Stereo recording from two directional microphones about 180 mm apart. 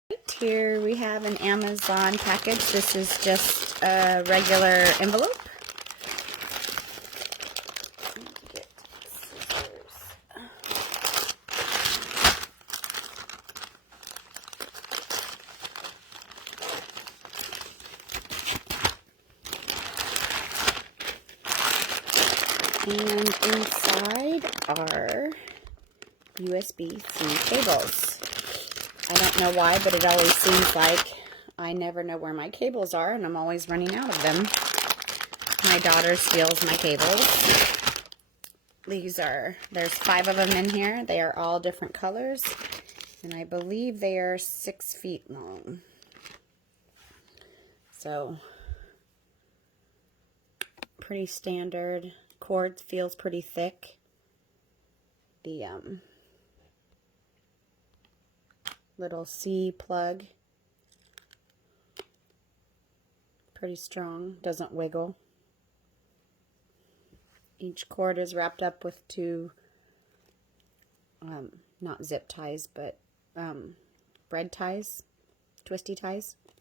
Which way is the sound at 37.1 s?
35° right (ahead or behind).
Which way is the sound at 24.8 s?
35° right (ahead or behind).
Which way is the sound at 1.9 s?
50° right (ahead or behind).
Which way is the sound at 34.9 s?
25° right (ahead or behind).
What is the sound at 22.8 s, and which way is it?
Speech, 25° right (ahead or behind).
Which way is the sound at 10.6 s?
40° right (ahead or behind).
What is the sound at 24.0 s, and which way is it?
Speech, 35° right (ahead or behind).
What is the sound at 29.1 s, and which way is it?
Speech, 35° right (ahead or behind).